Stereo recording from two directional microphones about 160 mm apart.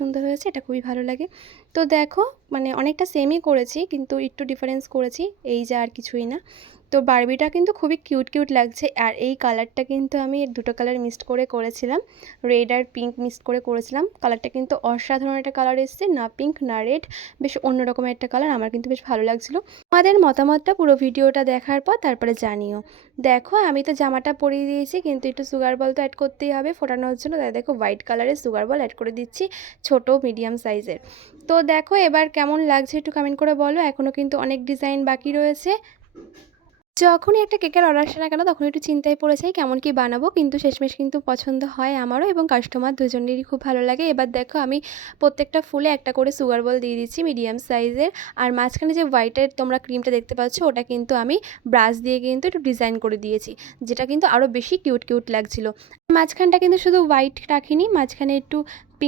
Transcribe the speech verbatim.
সুন্দর হয়েছে, এটা খুবই ভালো লাগে। তো দেখো মানে অনেকটা সেমই করেছি কিন্তু একটু ডিফারেন্স করেছি, এই যে আর কিছুই না। তো বারবিটা কিন্তু খুবই কিউট কিউট লাগছে। আর এই কালারটা কিন্তু আমি দুটো কালার মিক্সড করে করেছিলাম, রেড আর পিঙ্ক মিক্সড করে করেছিলাম। কালারটা কিন্তু অসাধারণ একটা কালার এসছে, না পিঙ্ক না রেড, বেশ অন্যরকমের একটা কালার। আমার কিন্তু বেশ ভালো লাগছিলো। তোমাদের মতামতটা পুরো ভিডিওটা দেখার পর তারপরে জানিও। দেখো আমি তো জামাটা পরিয়ে দিয়েছি কিন্তু একটু সুগার বল তো অ্যাড করতেই হবে ফোটানোর জন্য। তাই দেখো হোয়াইট কালারের সুগার বল অ্যাড করে দিচ্ছি, ছোট মিডিয়াম সাইজের। তো দেখো এবার কেমন লাগছে একটু কমেন্ট করে বলো। এখনও কিন্তু অনেক ডিজাইন বাকি রয়েছে। যখনই একটা কেকের অর্ডার আসে না কেন তখন একটু চিন্তায় পড়ে যাই কেমন কি বানাবো, কিন্তু শেষমেশ কিন্তু পছন্দ হয় আমারও এবং কাস্টমার দুজনেরই খুব ভালো লাগে। এবার দেখো আমি প্রত্যেকটা ফুলে একটা করে সুগার বল দিয়ে দিচ্ছি মিডিয়াম সাইজের। আর মাঝখানে যে হোয়াইটের তোমরা ক্রিমটা দেখতে পাচ্ছ ওটা কিন্তু আমি ব্রাশ দিয়ে কিন্তু একটু ডিজাইন করে দিয়েছি, যেটা কিন্তু আরও বেশি কিউট কিউট লাগছিলো। মাঝখানটা কিন্তু শুধু হোয়াইট রাখিনি, মাঝখানে একটু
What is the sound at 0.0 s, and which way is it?
Speech, 50° right (ahead or behind).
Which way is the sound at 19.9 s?
55° right (ahead or behind).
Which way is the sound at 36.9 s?
55° right (ahead or behind).